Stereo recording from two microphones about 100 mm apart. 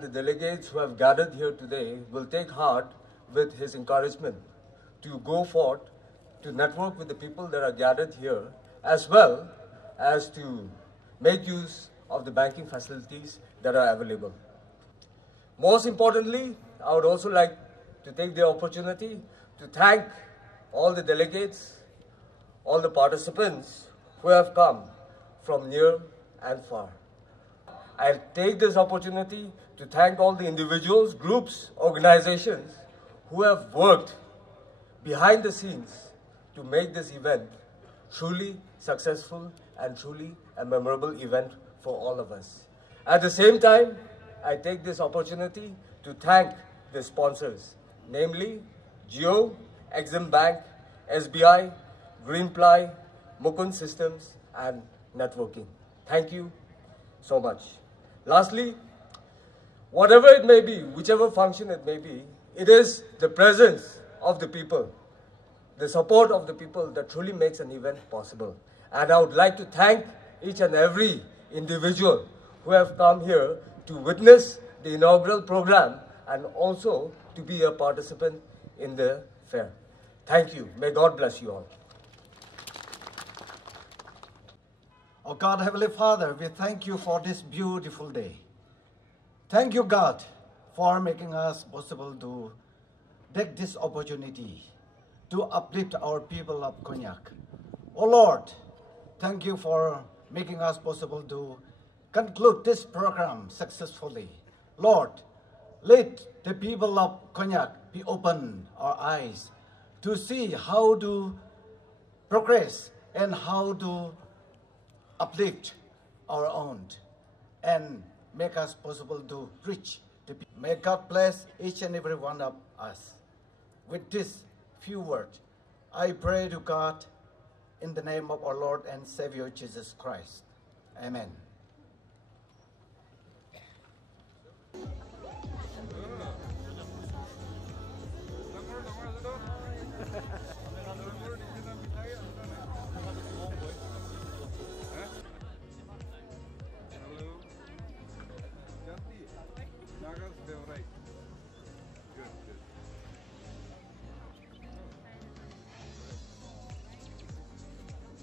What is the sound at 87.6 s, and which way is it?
A man's voice, 25° left (ahead or behind).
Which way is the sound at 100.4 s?
15° right (ahead or behind).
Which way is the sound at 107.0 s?
25° left (ahead or behind).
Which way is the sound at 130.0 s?
25° left (ahead or behind).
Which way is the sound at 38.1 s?
20° left (ahead or behind).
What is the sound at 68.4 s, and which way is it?
A man's voice, 25° left (ahead or behind).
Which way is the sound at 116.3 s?
25° left (ahead or behind).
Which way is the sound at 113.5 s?
25° left (ahead or behind).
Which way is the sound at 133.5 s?
55° left (ahead or behind).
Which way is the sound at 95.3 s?
15° right (ahead or behind).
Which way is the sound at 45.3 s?
25° left (ahead or behind).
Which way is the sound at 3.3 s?
25° left (ahead or behind).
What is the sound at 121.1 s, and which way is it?
Speech, 20° left (ahead or behind).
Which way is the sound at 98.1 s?
20° left (ahead or behind).